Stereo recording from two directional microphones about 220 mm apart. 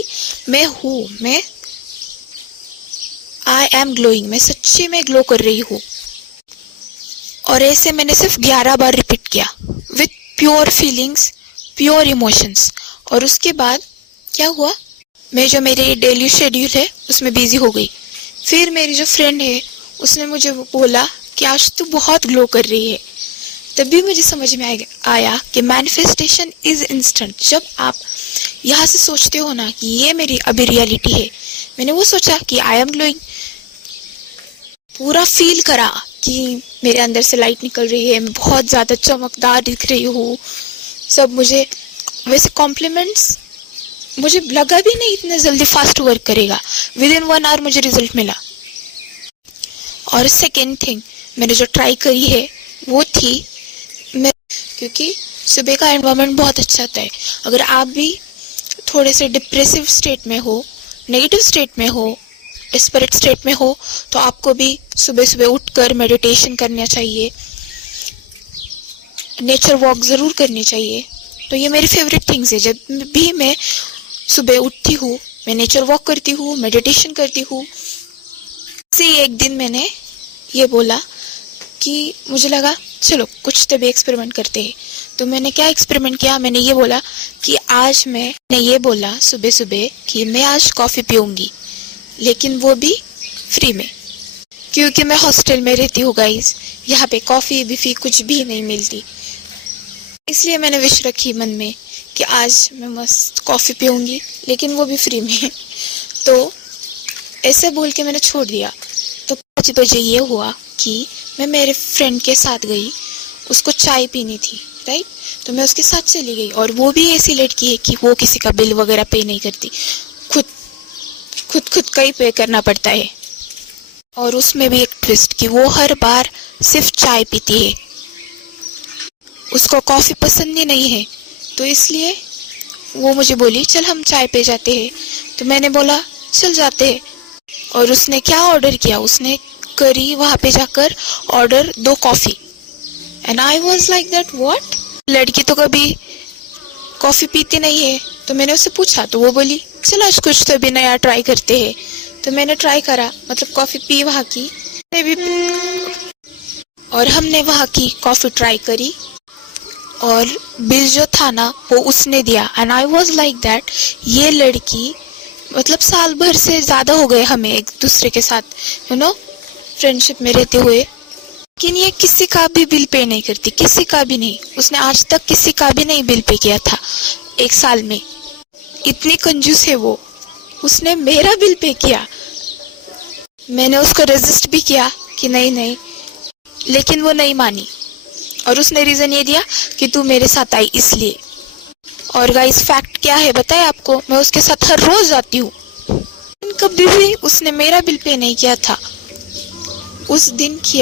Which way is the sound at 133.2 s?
45° left (ahead or behind).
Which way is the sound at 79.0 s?
50° left (ahead or behind).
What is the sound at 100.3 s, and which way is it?
Speech, 35° left (ahead or behind).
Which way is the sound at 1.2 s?
50° left (ahead or behind).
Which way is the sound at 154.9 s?
40° left (ahead or behind).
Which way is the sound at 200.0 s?
35° left (ahead or behind).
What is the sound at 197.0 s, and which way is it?
A woman's voice, 55° left (ahead or behind).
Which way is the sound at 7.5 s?
50° left (ahead or behind).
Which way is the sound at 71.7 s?
50° left (ahead or behind).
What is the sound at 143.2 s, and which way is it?
Speech, 40° left (ahead or behind).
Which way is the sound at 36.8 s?
35° left (ahead or behind).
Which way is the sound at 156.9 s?
40° left (ahead or behind).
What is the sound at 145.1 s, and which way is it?
A woman's voice, 50° left (ahead or behind).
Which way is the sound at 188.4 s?
40° left (ahead or behind).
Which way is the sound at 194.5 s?
55° left (ahead or behind).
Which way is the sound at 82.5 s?
40° left (ahead or behind).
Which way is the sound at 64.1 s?
35° left (ahead or behind).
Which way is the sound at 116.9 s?
50° left (ahead or behind).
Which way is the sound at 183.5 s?
45° left (ahead or behind).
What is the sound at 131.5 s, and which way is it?
Speech, 35° left (ahead or behind).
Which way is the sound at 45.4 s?
50° left (ahead or behind).